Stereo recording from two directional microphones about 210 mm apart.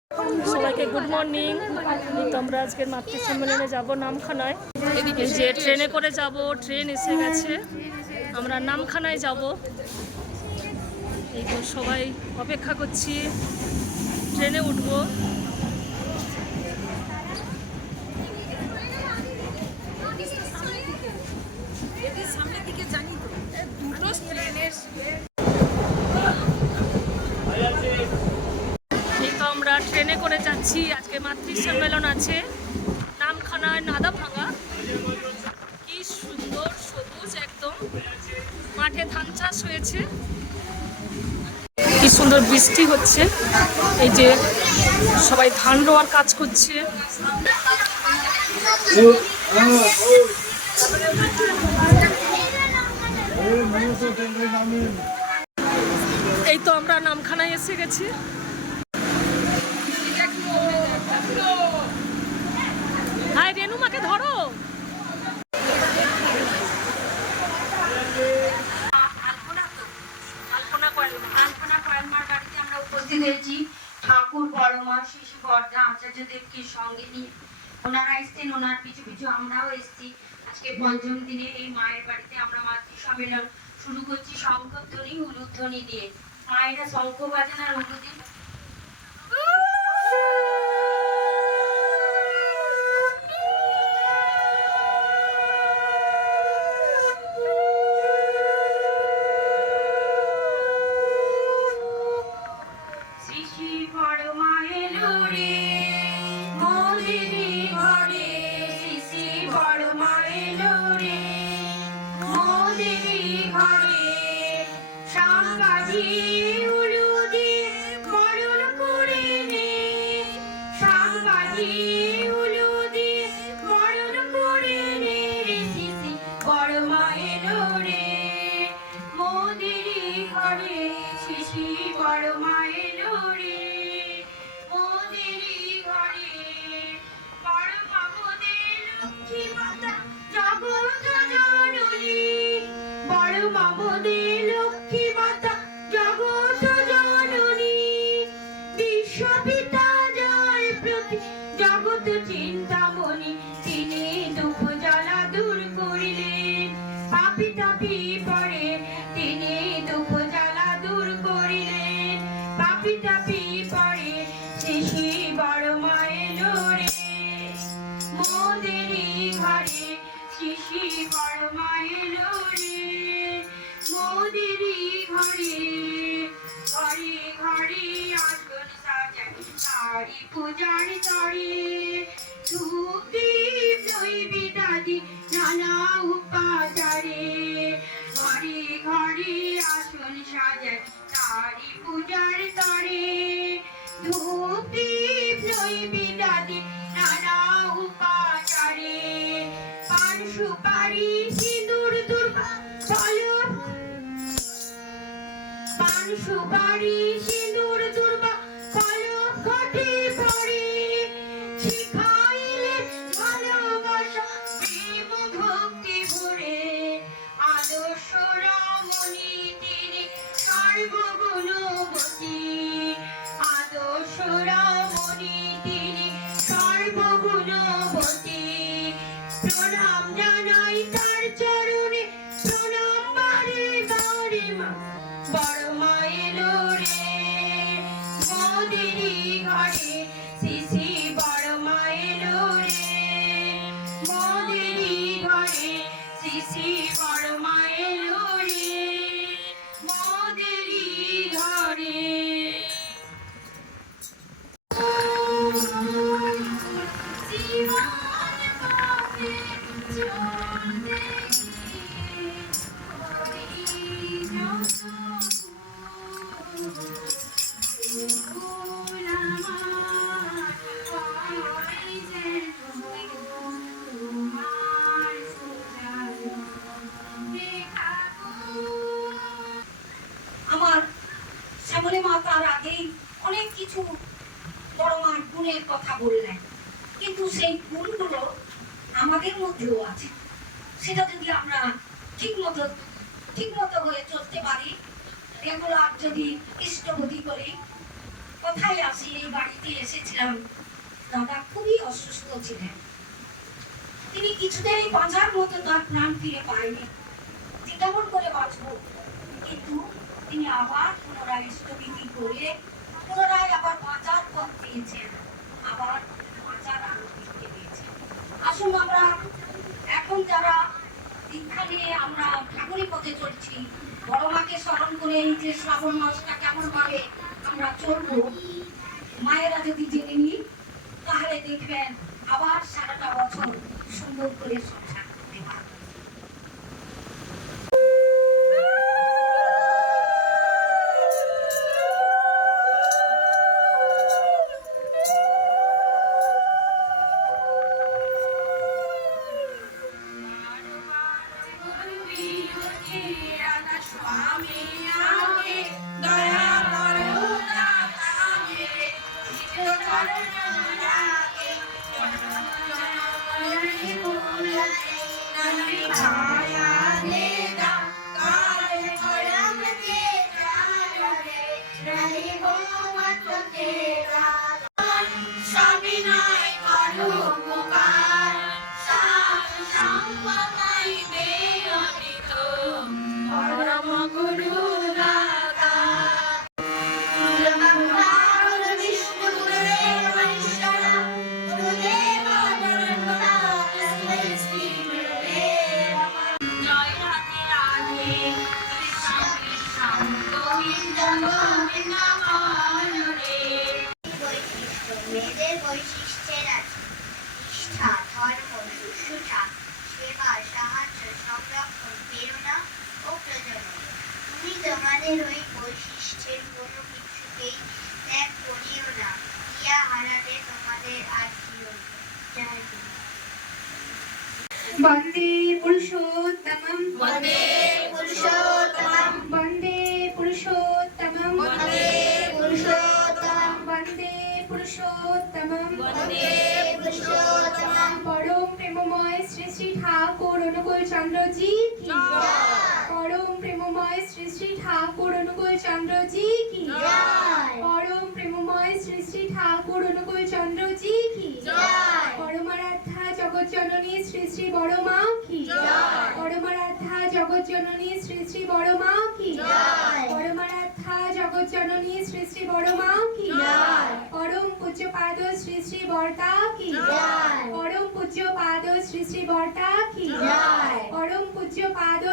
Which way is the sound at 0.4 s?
10° right (ahead or behind).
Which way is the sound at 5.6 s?
5° right (ahead or behind).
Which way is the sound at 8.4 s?
Centre (ahead or behind).